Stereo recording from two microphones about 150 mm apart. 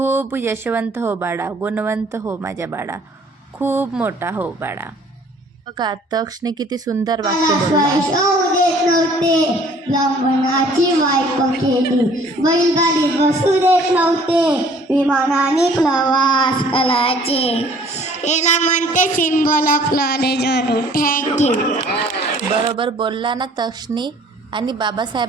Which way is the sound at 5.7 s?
30° right (ahead or behind).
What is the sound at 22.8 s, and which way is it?
Speech, 35° right (ahead or behind).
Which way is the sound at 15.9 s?
25° left (ahead or behind).